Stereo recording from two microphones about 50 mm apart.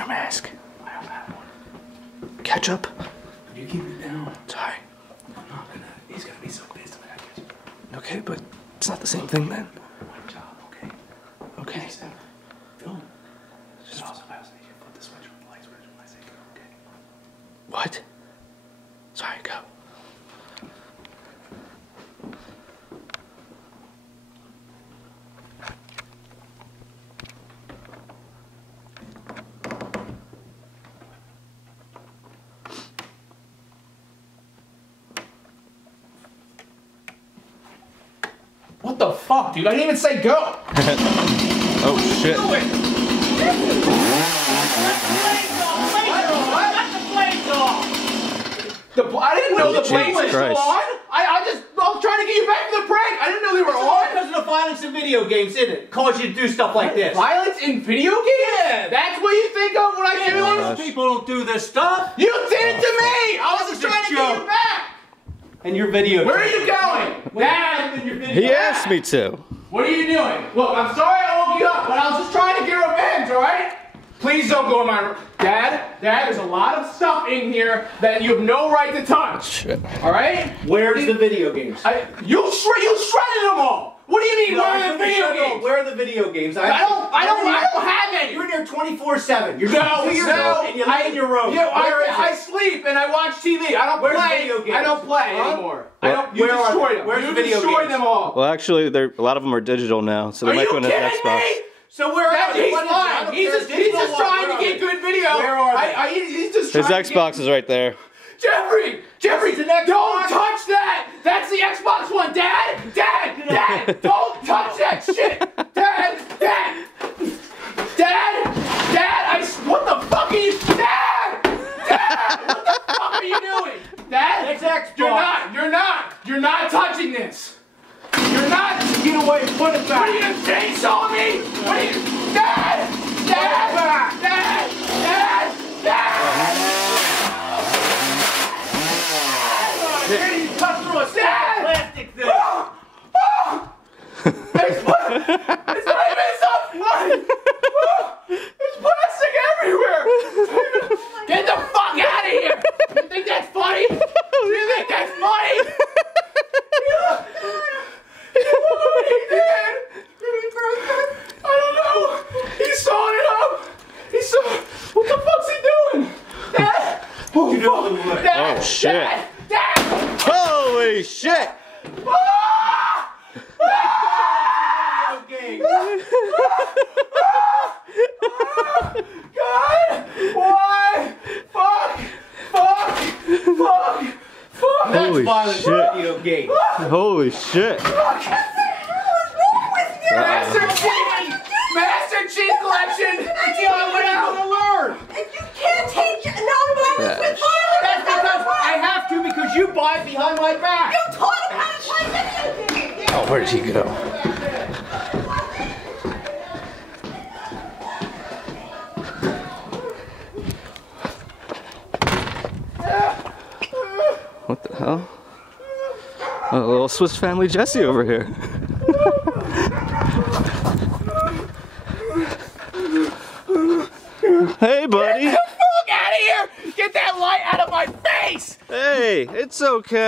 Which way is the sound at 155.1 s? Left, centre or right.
Centre.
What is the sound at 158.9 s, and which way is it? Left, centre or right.
Snicker, centre.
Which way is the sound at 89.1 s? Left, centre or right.
Centre.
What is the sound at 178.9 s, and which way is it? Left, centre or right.
Chuckle, centre.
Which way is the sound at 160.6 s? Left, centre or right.
Centre.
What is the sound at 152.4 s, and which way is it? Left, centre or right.
Chuckle, left.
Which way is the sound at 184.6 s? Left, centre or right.
Left.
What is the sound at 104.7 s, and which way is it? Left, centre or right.
Speech, right.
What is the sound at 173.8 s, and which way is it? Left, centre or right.
Screaming, centre.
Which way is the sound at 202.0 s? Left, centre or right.
Left.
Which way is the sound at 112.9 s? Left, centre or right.
Centre.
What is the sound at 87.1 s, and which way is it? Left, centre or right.
A woman's voice, centre.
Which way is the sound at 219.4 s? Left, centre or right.
Left.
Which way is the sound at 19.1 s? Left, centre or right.
Centre.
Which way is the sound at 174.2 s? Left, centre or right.
Centre.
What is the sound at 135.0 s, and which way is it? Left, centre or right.
Chainsaw, centre.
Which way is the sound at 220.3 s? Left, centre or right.
Centre.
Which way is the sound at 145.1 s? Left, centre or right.
Centre.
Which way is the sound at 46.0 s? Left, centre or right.
Centre.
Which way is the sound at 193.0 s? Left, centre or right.
Centre.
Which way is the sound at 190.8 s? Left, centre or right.
Right.